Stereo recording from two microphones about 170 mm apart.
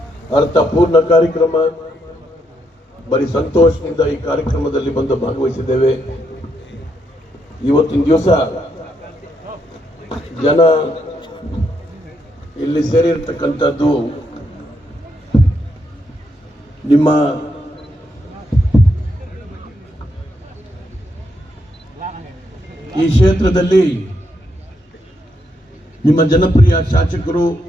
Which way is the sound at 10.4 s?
30° left (ahead or behind).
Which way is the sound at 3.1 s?
30° left (ahead or behind).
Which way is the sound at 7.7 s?
35° left (ahead or behind).